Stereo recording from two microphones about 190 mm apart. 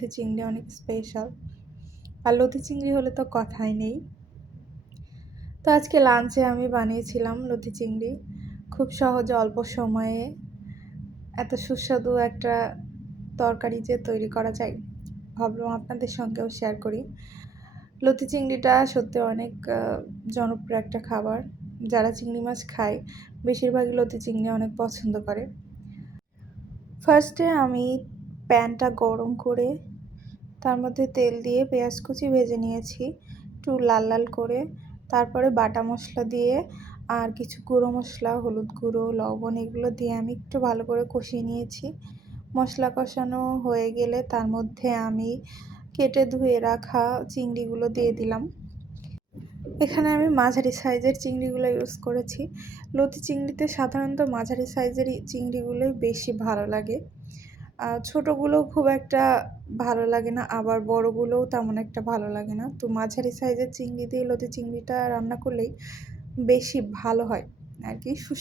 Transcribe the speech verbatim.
চিংড়ি অনেক স্পেশাল, আর লতি চিংড়ি হলে তো কথাই নেই। তো আজকে লাঞ্চে আমি বানিয়েছিলাম লতি চিংড়ি, খুব সহজে অল্প সময়ে এত সুস্বাদু একটা তরকারি যে তৈরি করা যায়, ভাবলাম আপনাদের সঙ্গেও শেয়ার করি। লতি চিংড়িটা সত্যি অনেক জনপ্রিয় একটা খাবার, যারা চিংড়ি মাছ খায় বেশিরভাগই লতি চিংড়ি অনেক পছন্দ করে। ফার্স্টে আমি প্যানটা গরম করে তার মধ্যে তেল দিয়ে পেঁয়াজ কুচি ভেজে নিয়েছি একটু লাল লাল করে, তারপরে বাটা মশলা দিয়ে আর কিছু গুঁড়ো মশলা, হলুদ গুঁড়ো, লবণ এগুলো দিয়ে আমি একটু ভালো করে কষিয়ে নিয়েছি। মশলা কষানো হয়ে গেলে তার মধ্যে আমি কেটে ধুয়ে রাখা চিংড়িগুলো দিয়ে দিলাম। এখানে আমি মাঝারি সাইজের চিংড়িগুলো ইউজ করেছি। লতি চিংড়িতে সাধারণত মাঝারি সাইজের চিংড়িগুলোই বেশি ভালো লাগে, ছোটোগুলো খুব একটা ভালো লাগে না, আবার বড়গুলোও তেমন একটা ভালো লাগে না। তো মাঝারি সাইজের চিংড়ি দিয়ে লতি চিংড়িটা রান্না করলেই বেশি ভালো হয় আর কি।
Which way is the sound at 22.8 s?
20° right (ahead or behind).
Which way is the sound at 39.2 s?
20° right (ahead or behind).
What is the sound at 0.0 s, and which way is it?
A woman's voice, 20° right (ahead or behind).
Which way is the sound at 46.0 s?
20° right (ahead or behind).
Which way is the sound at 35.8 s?
10° right (ahead or behind).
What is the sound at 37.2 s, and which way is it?
A woman's voice, 15° right (ahead or behind).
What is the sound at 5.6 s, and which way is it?
A woman's voice, 20° right (ahead or behind).